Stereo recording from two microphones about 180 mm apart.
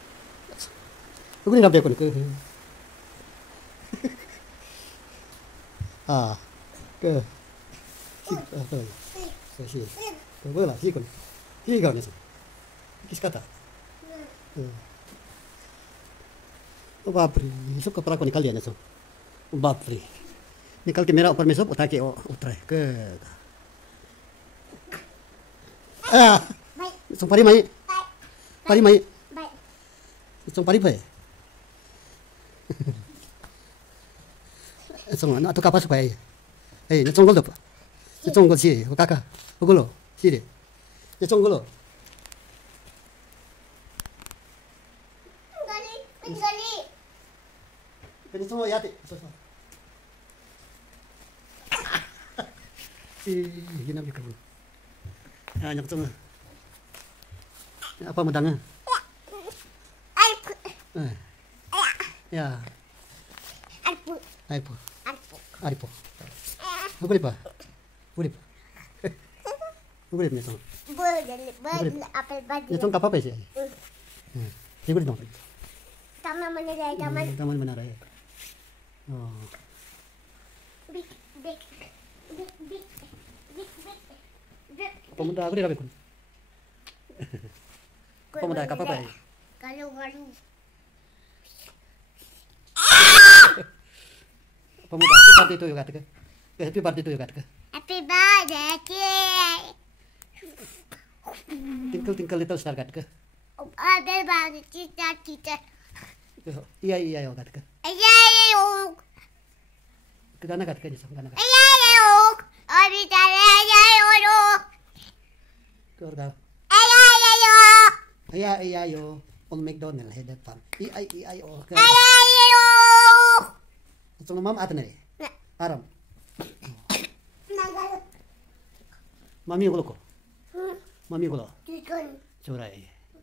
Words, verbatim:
これ何百個にà cơ rồi rồi gì rồi là gì còn gì còn này cái kata बाप रे ये सब कपड़ा को निकाल दिया ना सब बाप रे निकाल के मेरा ऊपर में सब उठा के उतरा है के आ सब पारी माई पारी माई सब पारी पे xong nó tôi cắt phát phải, ấy nó trong cái được, nó trong cái gì, tôi cắt cả, tôi cái lỗ, gì đấy, nó trong cái lỗ, cái này trong cái gì, gì cái nào bị cắt, à nhặt trong, apa mendang ah, ya, Aripo. Aripo. Boleh apa? Boleh. Boleh ni tong. Boleh. Boleh apel baju. Ni tong apa apa sih? Hmm. Ni boleh tong. Taman mana dia? Taman. Taman mana dia? Oh. Big big big big big big. Pemuda boleh apa pun? Pemuda apa apa? Kalau kalau. Pemuda happy birthday to you kata ke? Happy birthday to you kata ke? Happy birthday. Tinkle tinkle little star kata ke? Happy birthday teacher teacher. Iya iya yo kata ke? Iya iya yo. Kana kata ke ni sam kana. Iya iya yo. Abi tare iya yo yo. Kor ka. Iya iya yo. Iya iya yo. On McDonald head pan. Iya iya yo. Iya iya yo. So mom at na aram mami gulo ko mami gulo chorai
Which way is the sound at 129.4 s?
Centre (ahead or behind).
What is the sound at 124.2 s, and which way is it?
Speech, 25° right (ahead or behind).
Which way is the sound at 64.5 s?
Centre (ahead or behind).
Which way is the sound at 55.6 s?
Centre (ahead or behind).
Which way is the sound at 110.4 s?
5° right (ahead or behind).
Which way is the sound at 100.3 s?
5° right (ahead or behind).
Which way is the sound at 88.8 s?
10° right (ahead or behind).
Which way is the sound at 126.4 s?
15° left (ahead or behind).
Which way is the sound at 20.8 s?
50° left (ahead or behind).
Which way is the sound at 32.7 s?
50° left (ahead or behind).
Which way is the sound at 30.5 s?
65° left (ahead or behind).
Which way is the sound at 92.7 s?
10° right (ahead or behind).